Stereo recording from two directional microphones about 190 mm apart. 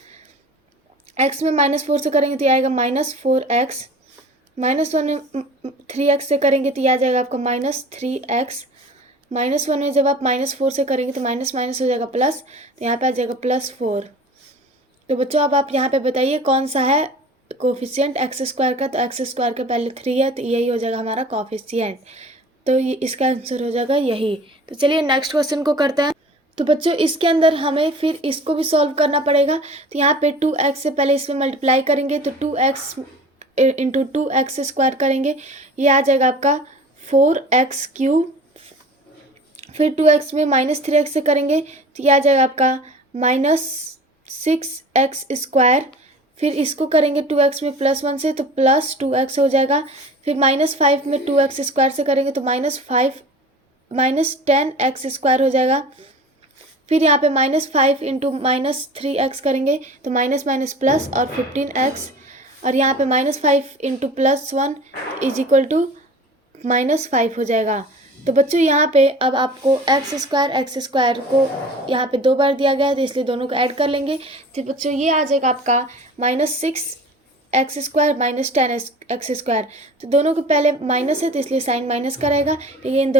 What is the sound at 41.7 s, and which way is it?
Speech, 35° right (ahead or behind).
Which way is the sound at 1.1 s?
35° right (ahead or behind).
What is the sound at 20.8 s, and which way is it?
A woman's voice, 30° right (ahead or behind).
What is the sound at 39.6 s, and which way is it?
A woman's voice, 35° right (ahead or behind).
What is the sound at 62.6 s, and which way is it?
A woman's voice, 40° right (ahead or behind).